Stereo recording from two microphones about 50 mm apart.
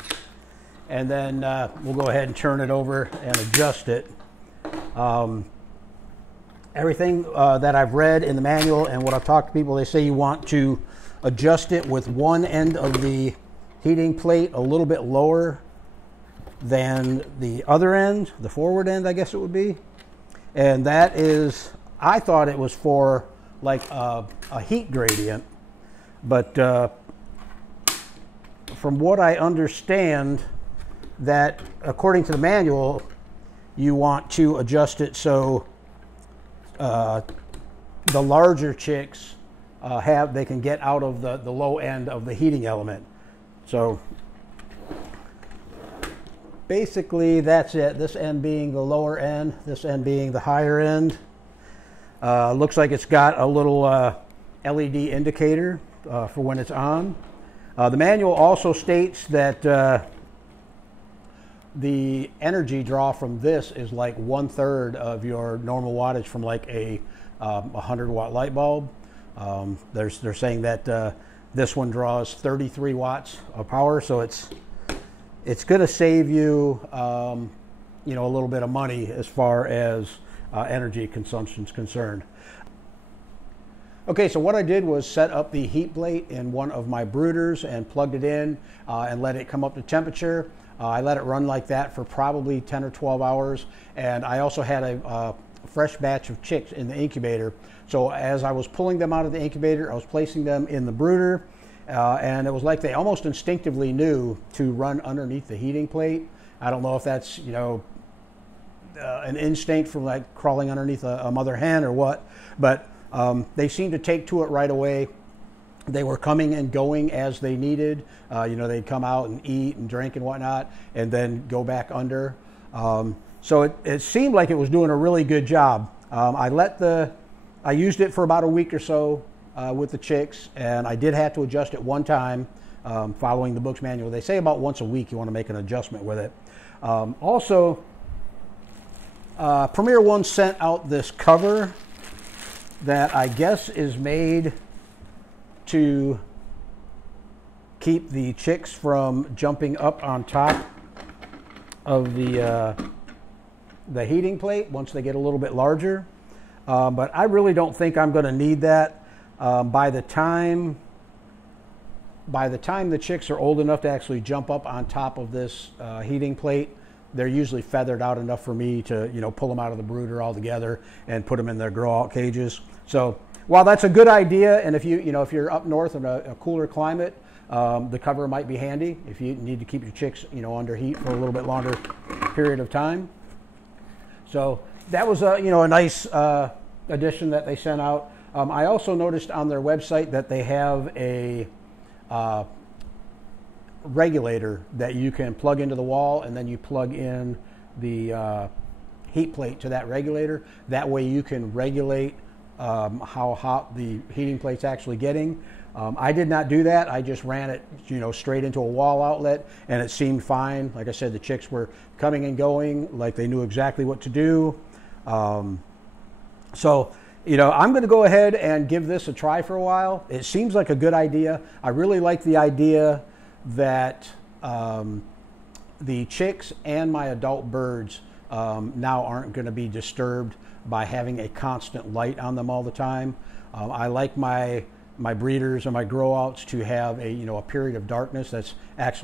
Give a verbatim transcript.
And then uh, we'll go ahead and turn it over and adjust it. Um, everything uh, that I've read in the manual and what I've talked to people, they say you want to adjust it with one end of the heating plate a little bit lower than the other end, the forward end, I guess it would be. And that is, I thought it was for like a, a heat gradient, but uh, from what I understand, that according to the manual, you want to adjust it so uh, the larger chicks uh, have, they can get out of the, the low end of the heating element. So basically that's it. This end being the lower end, this end being the higher end. Uh, looks like it's got a little uh, L E D indicator uh, for when it's on. Uh, the manual also states that uh, the energy draw from this is like one third of your normal wattage from like a um, one hundred watt light bulb. Um, there's, they're saying that uh, this one draws thirty-three watts of power, so it's it's going to save you, um, you know, a little bit of money as far as uh, energy consumption is concerned. Okay, so what I did was set up the heat plate in one of my brooders and plugged it in uh, and let it come up to temperature. Uh, I let it run like that for probably ten or twelve hours, and I also had a uh, fresh batch of chicks in the incubator. So as I was pulling them out of the incubator, I was placing them in the brooder, uh, and it was like they almost instinctively knew to run underneath the heating plate. I don't know if that's, you know, uh, an instinct from like crawling underneath a, a mother hen or what, but um, they seemed to take to it right away. They were coming and going as they needed. Uh, you know, they'd come out and eat and drink and whatnot, and then go back under. Um, so it, it seemed like it was doing a really good job. Um, I let the, I used it for about a week or so uh, with the chicks, and I did have to adjust it one time, um, following the book's manual. They say about once a week you want to make an adjustment with it. Um, also, uh, Premier One sent out this cover that I guess is made to keep the chicks from jumping up on top of the uh, the heating plate once they get a little bit larger. Um, but I really don't think I'm going to need that. Um, by the time by the time the chicks are old enough to actually jump up on top of this uh, heating plate, they're usually feathered out enough for me to, you know, pull them out of the brooder altogether and put them in their grow out cages. So while that's a good idea, and if you you know if you're up north in a, a cooler climate, um, the cover might be handy if you need to keep your chicks, you know, under heat for a little bit longer period of time. So that was a you know a nice uh, addition that they sent out. Um, I also noticed on their website that they have a uh, regulator that you can plug into the wall, and then you plug in the uh, heat plate to that regulator. That way you can regulate um, how hot the heating plate's actually getting. Um, I did not do that. I just ran it, you know, straight into a wall outlet, and it seemed fine. Like I said, the chicks were coming and going like they knew exactly what to do. Um, so, you know, I'm going to go ahead and give this a try for a while. It seems like a good idea. I really like the idea that um, the chicks and my adult birds um, now aren't going to be disturbed by having a constant light on them all the time. Um, I like my my breeders and my grow outs to have a you know a period of darkness that's actually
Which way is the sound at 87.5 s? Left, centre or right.
Centre.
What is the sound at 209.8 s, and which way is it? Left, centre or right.
Speech, centre.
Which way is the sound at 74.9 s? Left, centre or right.
Right.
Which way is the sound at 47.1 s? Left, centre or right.
Centre.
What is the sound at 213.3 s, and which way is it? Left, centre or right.
Speech, centre.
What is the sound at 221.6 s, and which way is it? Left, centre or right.
A man's voice, centre.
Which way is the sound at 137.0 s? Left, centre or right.
Right.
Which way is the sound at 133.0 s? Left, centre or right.
Right.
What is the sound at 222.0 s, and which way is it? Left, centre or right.
A man's voice, centre.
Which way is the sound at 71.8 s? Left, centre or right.
Centre.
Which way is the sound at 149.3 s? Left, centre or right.
Centre.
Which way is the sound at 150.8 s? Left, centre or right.
Right.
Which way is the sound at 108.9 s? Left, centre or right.
Centre.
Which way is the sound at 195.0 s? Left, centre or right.
Right.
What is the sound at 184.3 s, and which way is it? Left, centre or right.
Speech, right.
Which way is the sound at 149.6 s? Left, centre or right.
Right.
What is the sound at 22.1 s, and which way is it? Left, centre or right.
Speech, right.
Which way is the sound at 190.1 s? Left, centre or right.
Right.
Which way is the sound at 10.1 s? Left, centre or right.
Centre.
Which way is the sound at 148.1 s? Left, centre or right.
Centre.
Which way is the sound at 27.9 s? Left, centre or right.
Right.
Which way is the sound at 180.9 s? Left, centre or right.
Right.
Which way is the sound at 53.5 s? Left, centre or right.
Right.